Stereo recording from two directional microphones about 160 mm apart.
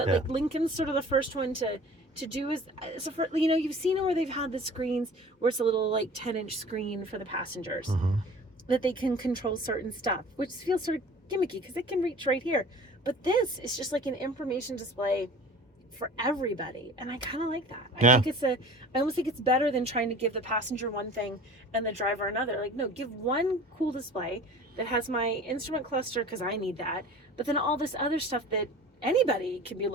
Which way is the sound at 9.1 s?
65° left (ahead or behind).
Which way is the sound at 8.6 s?
30° right (ahead or behind).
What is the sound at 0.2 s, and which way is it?
Speech, 35° right (ahead or behind).